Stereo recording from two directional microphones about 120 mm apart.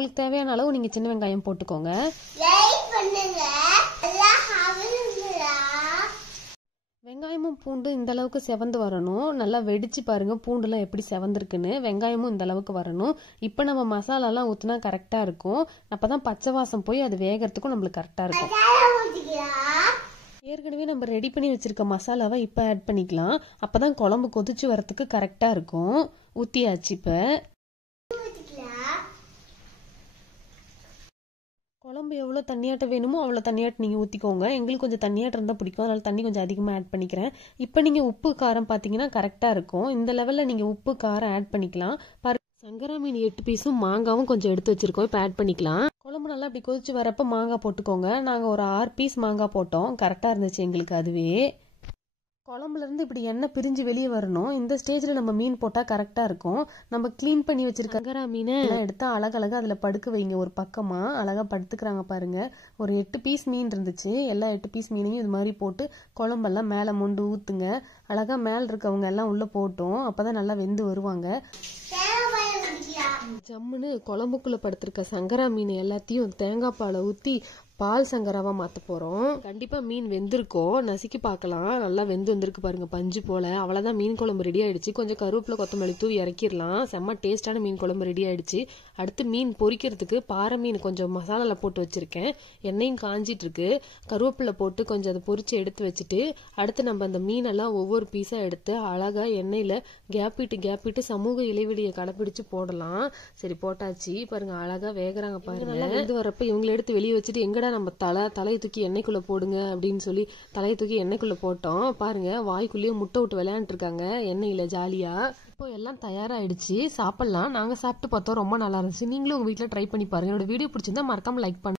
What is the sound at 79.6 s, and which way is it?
Speech, 60° left (ahead or behind).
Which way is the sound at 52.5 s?
25° left (ahead or behind).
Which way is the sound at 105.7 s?
45° left (ahead or behind).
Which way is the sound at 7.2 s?
40° left (ahead or behind).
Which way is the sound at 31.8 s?
65° left (ahead or behind).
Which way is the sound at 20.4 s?
55° left (ahead or behind).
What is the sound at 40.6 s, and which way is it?
Speech, 45° left (ahead or behind).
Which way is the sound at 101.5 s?
45° left (ahead or behind).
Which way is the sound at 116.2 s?
45° left (ahead or behind).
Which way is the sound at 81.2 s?
55° left (ahead or behind).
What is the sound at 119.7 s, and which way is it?
A woman's voice, 40° left (ahead or behind).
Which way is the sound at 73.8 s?
40° left (ahead or behind).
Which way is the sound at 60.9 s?
30° left (ahead or behind).